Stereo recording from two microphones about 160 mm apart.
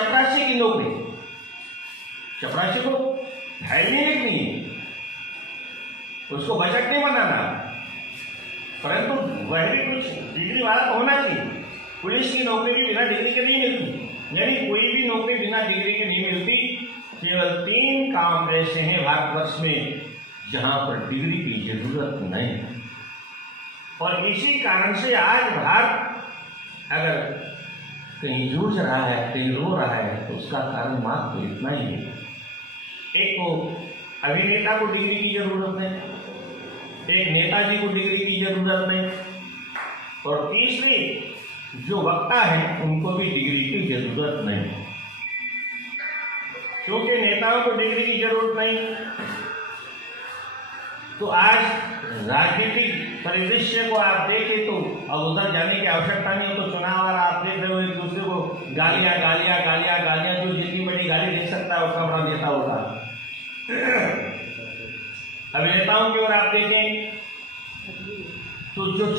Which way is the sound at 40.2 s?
20° right (ahead or behind).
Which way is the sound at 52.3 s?
20° right (ahead or behind).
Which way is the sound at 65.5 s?
20° right (ahead or behind).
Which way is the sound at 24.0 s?
20° right (ahead or behind).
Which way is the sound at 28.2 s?
20° right (ahead or behind).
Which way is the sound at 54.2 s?
20° right (ahead or behind).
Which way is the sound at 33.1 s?
20° right (ahead or behind).